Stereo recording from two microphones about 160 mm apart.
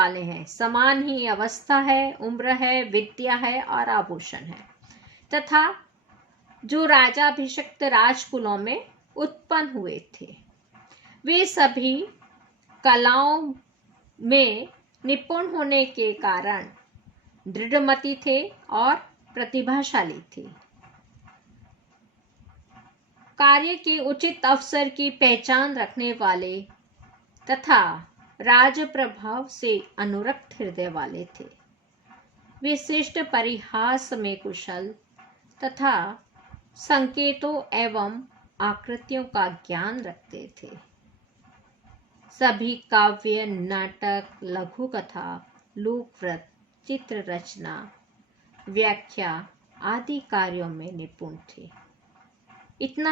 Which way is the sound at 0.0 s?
25° right (ahead or behind).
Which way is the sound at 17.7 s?
25° right (ahead or behind).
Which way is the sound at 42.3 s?
25° right (ahead or behind).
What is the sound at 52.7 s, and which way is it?
A woman's voice, 25° right (ahead or behind).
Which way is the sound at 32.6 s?
25° right (ahead or behind).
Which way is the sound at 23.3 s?
25° right (ahead or behind).